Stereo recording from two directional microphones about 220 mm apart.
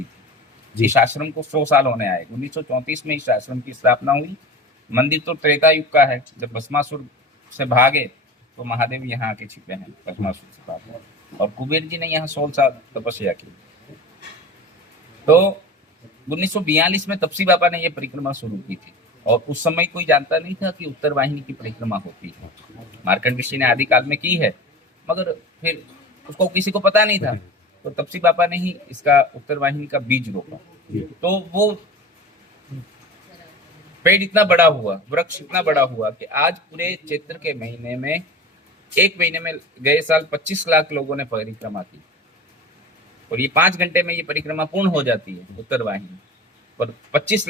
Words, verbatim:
जिस आश्रम को सौ साल होने आए। उन्नीस सौ चौंतीस में इस आश्रम की स्थापना हुई। मंदिर तो त्रेता युग का है, जब भस्मासुर से भागे तो महादेव यहाँ आके छिपे हैं भस्मासुर से भागे, और कुबेर जी ने यहाँ सोलह साल तपस्या की। तो उन्नीस सौ बयालीस में तपसी बाबा ने यह परिक्रमा शुरू की थी, और उस समय कोई जानता नहीं था कि उत्तर वाहिनी की परिक्रमा होती है। मार्कंड ऋषि ने आदि काल में की है, मगर फिर उसको किसी को पता नहीं था, तो तपसी बाबा ने ही इसका उत्तर वाहिनी का बीज रोपा। तो वो पेड़ इतना बड़ा हुआ, वृक्ष इतना बड़ा हुआ कि आज पूरे चैत्र के महीने में, एक महीने में गए साल पच्चीस लाख लोगों ने परिक्रमा की, और ये पांच घंटे में ये परिक्रमा पूर्ण हो जाती है उत्तर वाहिनी, और पच्चीस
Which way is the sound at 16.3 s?
10° right (ahead or behind).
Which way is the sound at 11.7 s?
10° right (ahead or behind).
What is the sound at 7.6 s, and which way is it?
Speech, 10° right (ahead or behind).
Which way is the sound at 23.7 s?
10° right (ahead or behind).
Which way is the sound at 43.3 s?
10° right (ahead or behind).